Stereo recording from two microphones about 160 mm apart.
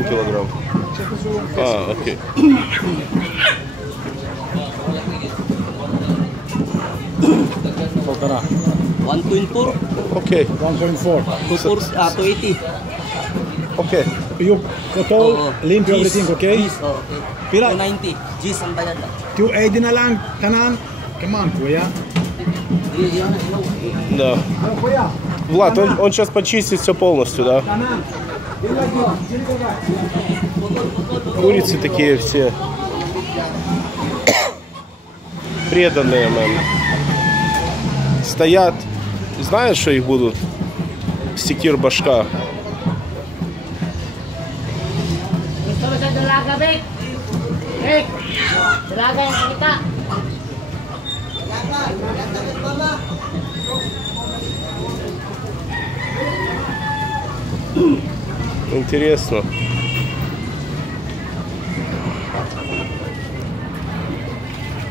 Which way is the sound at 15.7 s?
55° right (ahead or behind).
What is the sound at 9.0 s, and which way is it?
Speech, 45° left (ahead or behind).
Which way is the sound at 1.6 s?
Centre (ahead or behind).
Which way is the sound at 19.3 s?
60° right (ahead or behind).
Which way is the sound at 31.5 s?
5° right (ahead or behind).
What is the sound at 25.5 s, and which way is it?
Speech, 10° left (ahead or behind).